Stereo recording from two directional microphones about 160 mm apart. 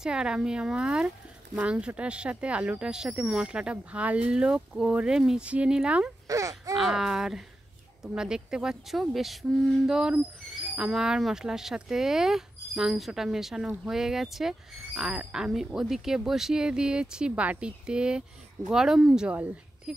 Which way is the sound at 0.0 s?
5° right (ahead or behind).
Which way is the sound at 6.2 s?
20° right (ahead or behind).